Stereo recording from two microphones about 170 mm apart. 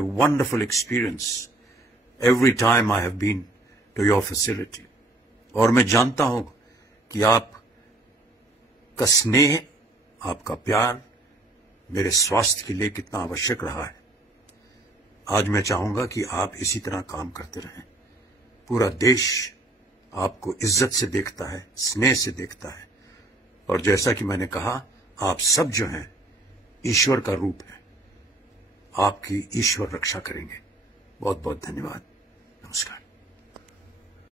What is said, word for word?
Wonderful experience every time I have been to your facility. और मैं जानता हूं कि आप का स्नेह, आपका प्यार मेरे स्वास्थ्य के लिए कितना आवश्यक रहा है. आज मैं चाहूंगा कि आप इसी तरह काम करते रहें. पूरा देश आपको इज्जत से देखता है, स्नेह से देखता है. और जैसा कि मैंने कहा, आप सब जो हैं ईश्वर का रूप है. आपकी ईश्वर रक्षा करेंगे. बहुत बहुत धन्यवाद. नमस्कार.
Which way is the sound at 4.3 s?
20° left (ahead or behind).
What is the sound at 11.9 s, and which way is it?
A man's voice, 20° left (ahead or behind).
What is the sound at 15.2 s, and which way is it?
Speech, 15° left (ahead or behind).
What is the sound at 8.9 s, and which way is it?
A man's voice, 20° left (ahead or behind).